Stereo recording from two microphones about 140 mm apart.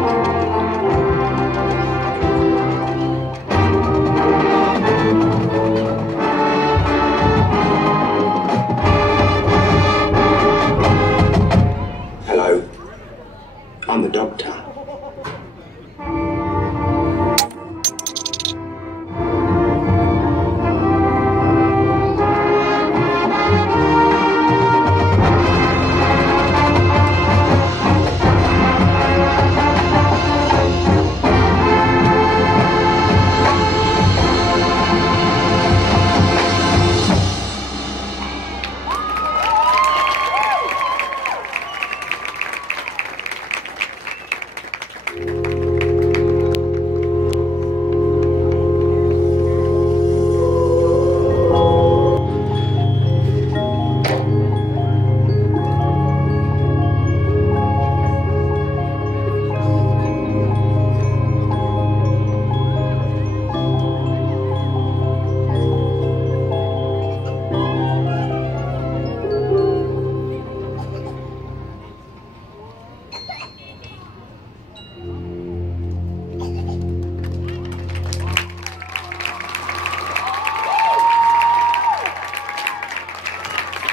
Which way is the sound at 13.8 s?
30° left (ahead or behind).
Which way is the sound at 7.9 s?
Centre (ahead or behind).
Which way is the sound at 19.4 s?
20° right (ahead or behind).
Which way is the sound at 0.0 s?
10° right (ahead or behind).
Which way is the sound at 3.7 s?
15° right (ahead or behind).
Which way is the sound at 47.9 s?
25° left (ahead or behind).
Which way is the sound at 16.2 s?
15° right (ahead or behind).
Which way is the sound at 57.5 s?
5° left (ahead or behind).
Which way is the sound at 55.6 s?
5° left (ahead or behind).